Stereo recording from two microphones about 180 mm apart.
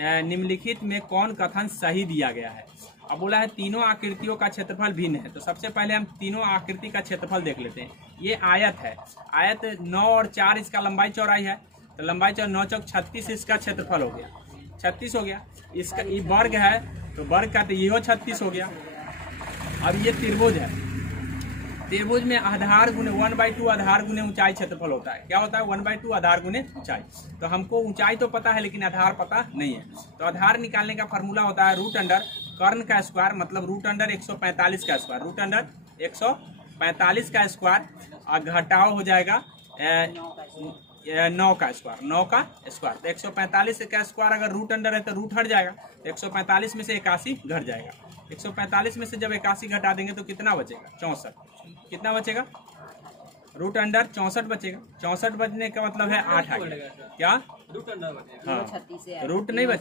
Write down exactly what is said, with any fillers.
निम्नलिखित में कौन कथन सही दिया गया है। अब बोला है तीनों आकृतियों का क्षेत्रफल भिन्न है, तो सबसे पहले हम तीनों आकृति का क्षेत्रफल देख लेते हैं। ये आयत है, आयत नौ और चार इसका लंबाई चौड़ाई है, तो लंबाई चौड़ाई नौ चौक छत्तीस इसका क्षेत्रफल हो गया, छत्तीस हो गया। इसका ये वर्ग है तो वर्ग का तो ये छत्तीस हो गया। अब ये त्रिभुज है, त्रिभुज में आधार गुने वन बाई टू आधार गुने ऊंचाई क्षेत्रफल होता है। क्या होता है? वन बाई टू आधार गुने ऊंचाई। तो हमको ऊंचाई तो पता है लेकिन आधार पता नहीं है, तो आधार निकालने का फॉर्मूला होता है रूट अंडर कर्ण का स्क्वायर, मतलब रूट अंडर एक सौ पैंतालीस का स्क्वायर, रूट अंडर एक सौ पैंतालीस का स्क्वायर और घटाव हो जाएगा नौ का स्क्वायर, नौ का स्क्वायर। तो एक सौ पैंतालीस का स्क्वायर अगर रूट अंडर है तो रूट हट जाएगा, तो एक सौ पैंतालीस में से इक्यासी घट जाएगा। एक सौ पैंतालीस में से जब इक्यासी घटा देंगे तो कितना बचेगा? चौंसठ। कितना बचेगा? रूट अंडर चौंसठ बचेगा। चौंसठ बचने का मतलब है आठ आ गया। क्या रूट अंडर? हाँ, रूट नहीं बचेगा।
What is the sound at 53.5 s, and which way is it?
Speech, 60° left (ahead or behind).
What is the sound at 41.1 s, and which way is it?
Speech, 60° left (ahead or behind).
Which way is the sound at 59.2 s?
60° left (ahead or behind).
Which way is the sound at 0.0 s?
60° left (ahead or behind).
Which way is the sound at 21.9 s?
60° left (ahead or behind).